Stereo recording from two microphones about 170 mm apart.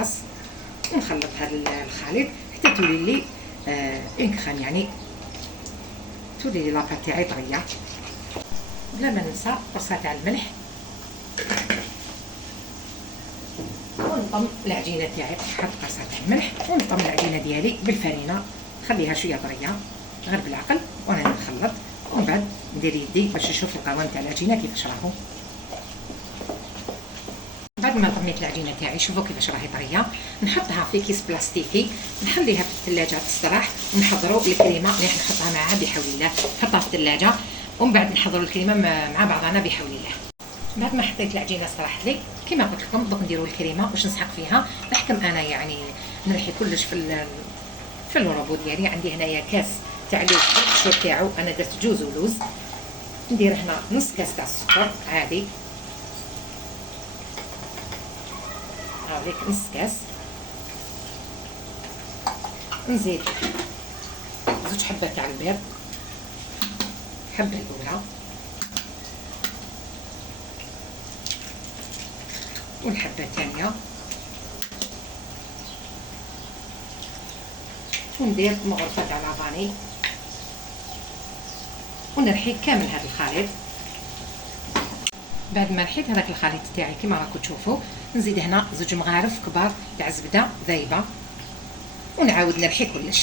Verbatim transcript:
ونخلط هذا الخليط حتى تولي لي آه اون كريم، يعني تولي لي لاباط تاعي طريه. بلا ما ننسى قرصه تاع الملح، ونطم العجينه تاعي، نحط قرصه تاع الملح ونطم العجينه ديالي بالفرينه، نخليها شويه طريه غير بالعقل وانا نخلط، ومن بعد ندير يدي باش نشوف القوام تاع العجينه كيفاش راهو. بعد ما طميت العجينه تاعي شوفوا كيفاش راهي طريه، نحطها في كيس بلاستيكي نخليها في الثلاجه تستراح، ونحضروا الكريمه اللي نحطها معها بحول الله، نحطها في الثلاجه ومن بعد نحضروا الكريمه مع بعضنا بحول الله. بعد ما حطيت العجينه استراحت لي كما قلت لكم، دوك نديروا الكريمه واش نسحق فيها. نحكم انا يعني نرحي كلش في في الروبو ديالي. عندي هنايا كاس تاع اللوز القشور تاعو، انا درت جوز ولوز. ندير هنا نص كاس تاع السكر عادي، هاوليك نص كاس. نزيد زوج حبات تاع البيض، حبه الاولى والحبه الثانيه، وندير مغرفه تاع لافاني، ونرحي كامل هذا الخليط. بعد ما رحيت هذاك الخليط تاعي كما راكم تشوفوا، نزيد هنا زوج مغارف كبار تاع زبده ذايبه، ونعاود نرحي كلش.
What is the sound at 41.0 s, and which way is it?
Speech, 45° left (ahead or behind).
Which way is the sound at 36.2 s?
60° left (ahead or behind).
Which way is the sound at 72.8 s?
60° left (ahead or behind).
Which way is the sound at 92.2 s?
65° left (ahead or behind).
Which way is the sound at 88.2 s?
75° left (ahead or behind).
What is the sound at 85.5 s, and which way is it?
A woman's voice, 60° left (ahead or behind).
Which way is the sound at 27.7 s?
70° left (ahead or behind).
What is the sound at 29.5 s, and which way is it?
A woman's voice, 60° left (ahead or behind).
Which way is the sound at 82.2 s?
50° left (ahead or behind).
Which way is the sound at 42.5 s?
65° left (ahead or behind).